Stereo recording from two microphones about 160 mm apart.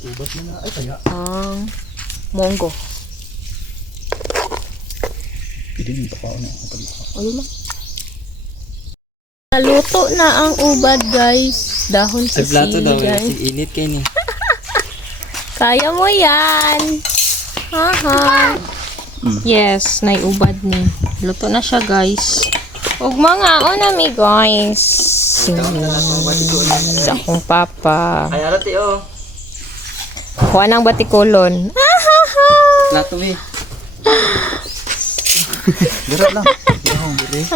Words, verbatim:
Ubat na na. Ay, kaya. Ang monggo. Pwede nito pa ako na. Ayun lang. Naluto na ang ubad, guys. Dahon sa sili, guys. Ay, plato daw. Init kayo ni. Kaya mo yan. Haha. Mm. Yes, naiubad ni. Luto na siya, guys. Huwag mga unami, guys. Sa akong papa. Ay, arati, oh. Kuha ng batikulon. Hahaha. Plato, eh. Garat lang.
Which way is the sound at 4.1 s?
Centre (ahead or behind).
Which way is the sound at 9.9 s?
20° left (ahead or behind).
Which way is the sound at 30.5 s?
15° left (ahead or behind).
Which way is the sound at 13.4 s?
55° left (ahead or behind).